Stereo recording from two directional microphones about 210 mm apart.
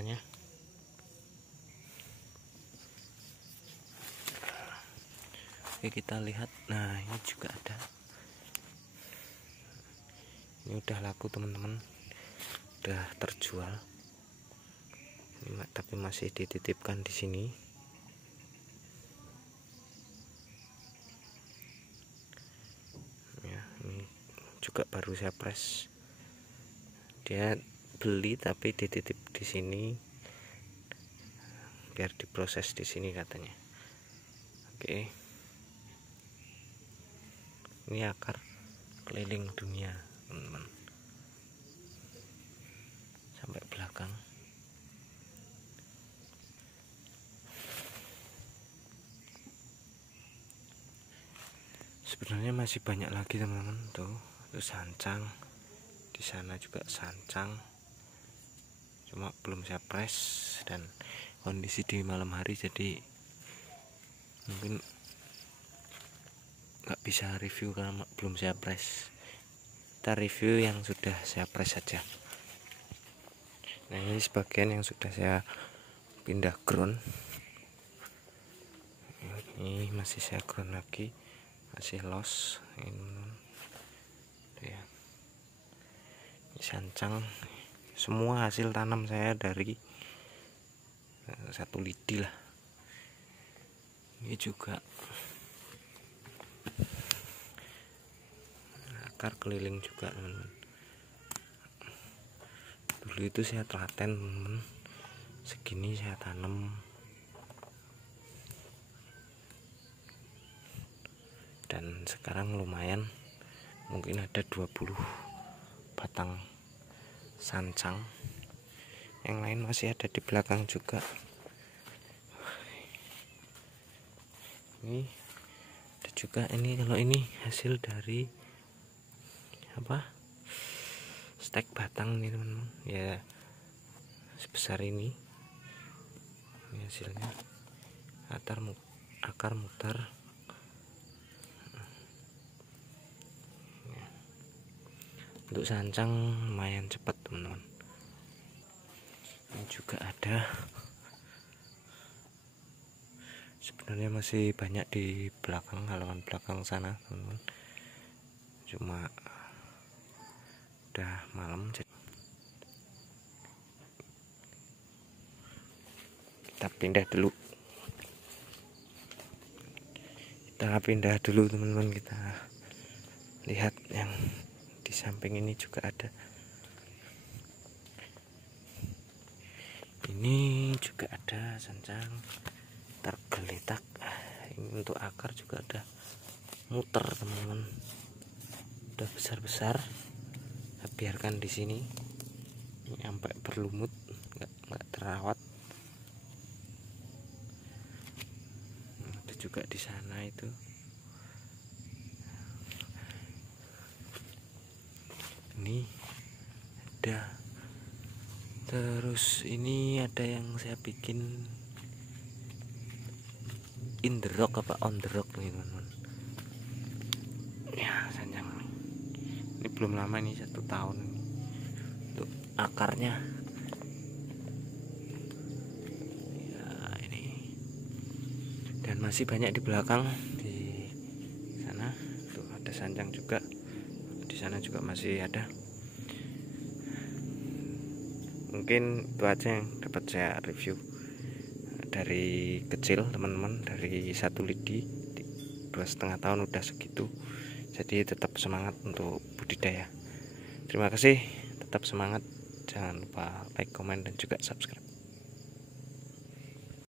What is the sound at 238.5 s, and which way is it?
Speech, 5° left (ahead or behind).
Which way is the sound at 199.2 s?
5° left (ahead or behind).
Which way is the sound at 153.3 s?
5° left (ahead or behind).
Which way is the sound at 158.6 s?
5° left (ahead or behind).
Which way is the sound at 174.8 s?
5° right (ahead or behind).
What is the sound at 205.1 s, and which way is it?
Walk, 10° right (ahead or behind).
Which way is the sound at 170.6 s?
10° right (ahead or behind).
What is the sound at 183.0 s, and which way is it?
Speech, 5° left (ahead or behind).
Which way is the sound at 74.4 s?
10° right (ahead or behind).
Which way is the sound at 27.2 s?
10° left (ahead or behind).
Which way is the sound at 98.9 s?
5° right (ahead or behind).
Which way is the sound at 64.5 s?
Centre (ahead or behind).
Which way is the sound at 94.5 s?
5° right (ahead or behind).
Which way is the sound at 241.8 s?
5° right (ahead or behind).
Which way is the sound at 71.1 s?
20° right (ahead or behind).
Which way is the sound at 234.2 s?
Centre (ahead or behind).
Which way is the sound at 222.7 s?
15° right (ahead or behind).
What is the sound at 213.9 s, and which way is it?
Speech, centre (ahead or behind).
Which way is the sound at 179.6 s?
Centre (ahead or behind).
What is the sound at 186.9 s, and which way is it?
Speech, 5° right (ahead or behind).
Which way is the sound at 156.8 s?
15° right (ahead or behind).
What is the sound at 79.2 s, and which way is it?
Speech, 5° right (ahead or behind).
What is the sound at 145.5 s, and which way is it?
Speech, 10° right (ahead or behind).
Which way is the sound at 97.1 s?
20° right (ahead or behind).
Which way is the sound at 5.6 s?
5° right (ahead or behind).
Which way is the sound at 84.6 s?
5° left (ahead or behind).